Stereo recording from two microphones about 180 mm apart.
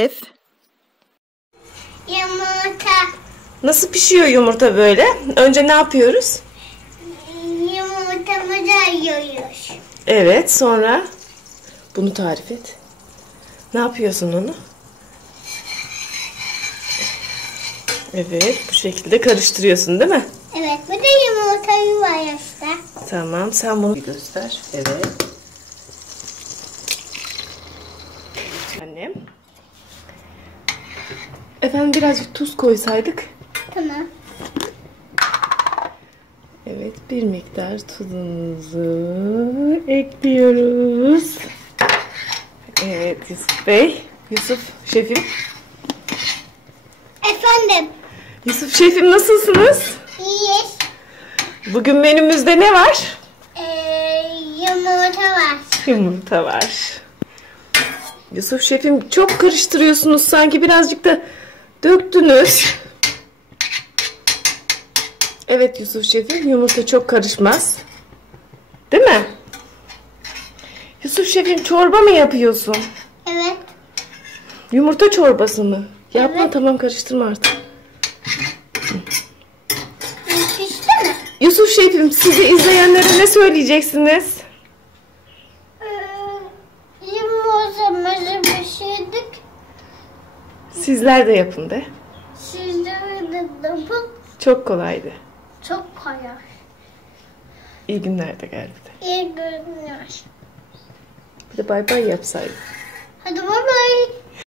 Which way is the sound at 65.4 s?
20° right (ahead or behind).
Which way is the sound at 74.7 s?
10° right (ahead or behind).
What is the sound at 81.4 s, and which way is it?
Speech, 25° right (ahead or behind).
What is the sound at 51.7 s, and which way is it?
Speech, 5° right (ahead or behind).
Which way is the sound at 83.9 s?
5° right (ahead or behind).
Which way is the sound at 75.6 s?
25° right (ahead or behind).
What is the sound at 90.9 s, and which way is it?
A woman's voice, 10° right (ahead or behind).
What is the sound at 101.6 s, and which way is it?
A woman's voice, 15° right (ahead or behind).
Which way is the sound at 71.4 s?
10° right (ahead or behind).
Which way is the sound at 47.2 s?
35° right (ahead or behind).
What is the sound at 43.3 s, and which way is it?
A woman's voice, 10° right (ahead or behind).